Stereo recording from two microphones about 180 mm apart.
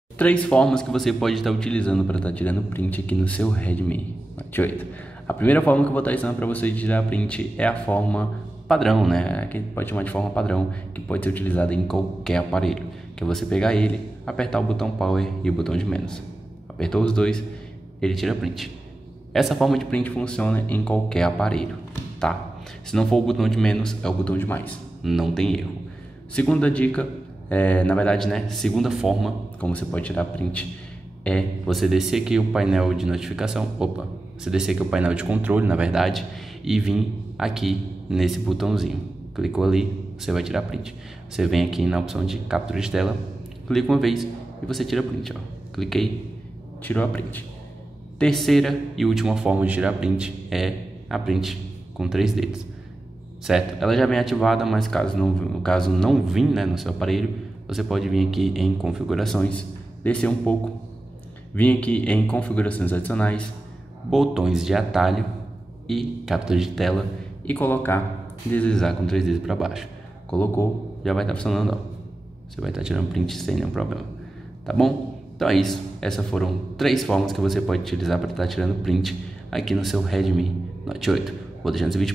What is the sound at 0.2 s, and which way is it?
A man's voice, 5° left (ahead or behind).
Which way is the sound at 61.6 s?
5° left (ahead or behind).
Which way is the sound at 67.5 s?
10° left (ahead or behind).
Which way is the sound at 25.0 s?
Centre (ahead or behind).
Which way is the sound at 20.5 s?
10° left (ahead or behind).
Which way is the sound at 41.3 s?
Centre (ahead or behind).